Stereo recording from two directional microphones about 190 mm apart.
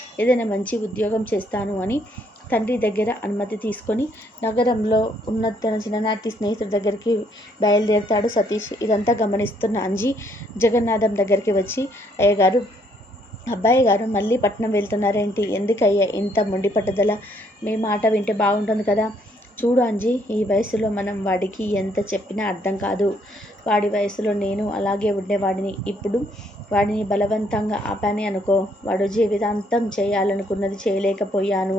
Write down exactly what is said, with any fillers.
ఏదైనా మంచి ఉద్యోగం చేస్తాను అని తండ్రి దగ్గర అనుమతి తీసుకొని నగరంలో ఉన్న తన చిన్ననాటి స్నేహితుడి దగ్గరికి బయలుదేరుతాడు సతీష్. ఇదంతా గమనిస్తున్న అంజి జగన్నాథం దగ్గరికి వచ్చి, అయ్యగారు, అబ్బాయి గారు మళ్ళీ పట్నం వెళ్తున్నారేంటి? ఎందుకయ్యా ఇంత మొండి పట్టుదల? మీ మాట వింటే బాగుంటుంది కదా. చూడు అంజి, ఈ వయసులో మనం వాడికి ఎంత చెప్పినా అర్థం కాదు. వాడి వయసులో నేను అలాగే ఉండేవాడిని. ఇప్పుడు వాడిని బలవంతంగా ఆపాని అనుకో, వాడు జీవితాంతం చేయాలనుకున్నది చేయలేకపోయాను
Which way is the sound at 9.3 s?
10° left (ahead or behind).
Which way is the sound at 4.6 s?
25° left (ahead or behind).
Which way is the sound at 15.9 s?
15° left (ahead or behind).